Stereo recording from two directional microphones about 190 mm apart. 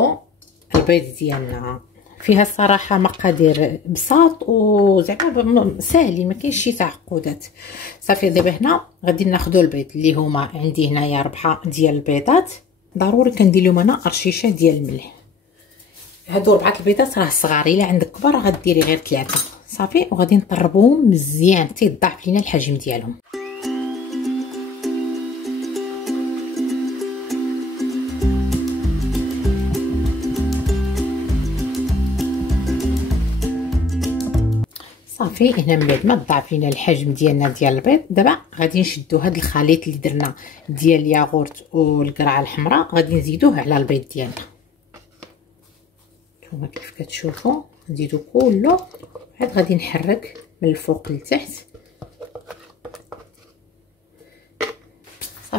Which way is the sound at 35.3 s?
45° left (ahead or behind).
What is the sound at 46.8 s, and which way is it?
Speech, 65° left (ahead or behind).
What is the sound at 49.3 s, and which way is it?
Speech, 60° left (ahead or behind).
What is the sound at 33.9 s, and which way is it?
Music, centre (ahead or behind).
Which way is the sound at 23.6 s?
Centre (ahead or behind).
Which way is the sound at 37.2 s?
40° left (ahead or behind).